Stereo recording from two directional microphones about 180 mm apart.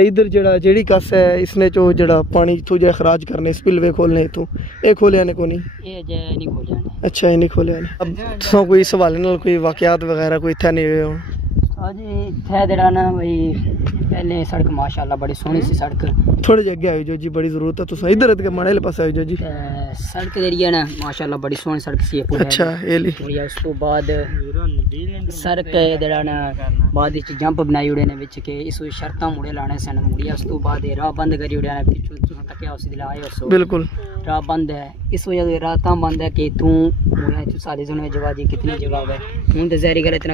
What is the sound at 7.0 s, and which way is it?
Speech, 45° left (ahead or behind).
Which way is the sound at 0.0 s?
65° left (ahead or behind).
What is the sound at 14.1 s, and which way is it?
Speech, 15° left (ahead or behind).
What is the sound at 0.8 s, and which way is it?
Speech, 30° left (ahead or behind).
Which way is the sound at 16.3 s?
45° left (ahead or behind).